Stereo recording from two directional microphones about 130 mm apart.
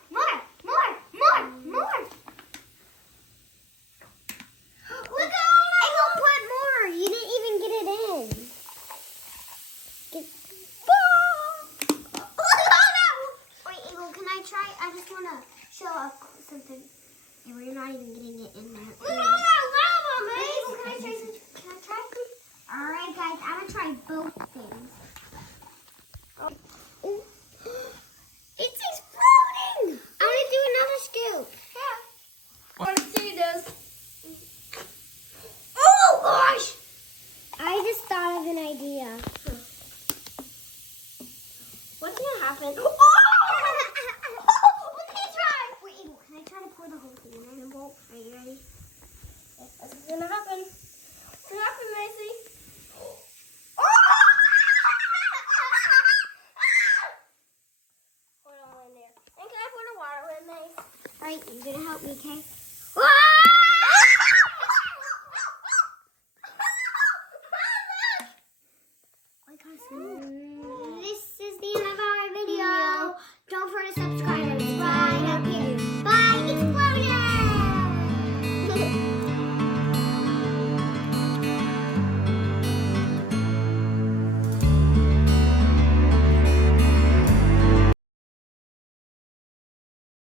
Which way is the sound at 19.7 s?
Centre (ahead or behind).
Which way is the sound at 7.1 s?
40° right (ahead or behind).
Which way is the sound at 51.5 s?
60° left (ahead or behind).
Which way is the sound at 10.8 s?
25° right (ahead or behind).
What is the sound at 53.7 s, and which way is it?
Fowl, 85° left.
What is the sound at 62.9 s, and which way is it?
Wail, centre (ahead or behind).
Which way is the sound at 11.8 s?
5° left (ahead or behind).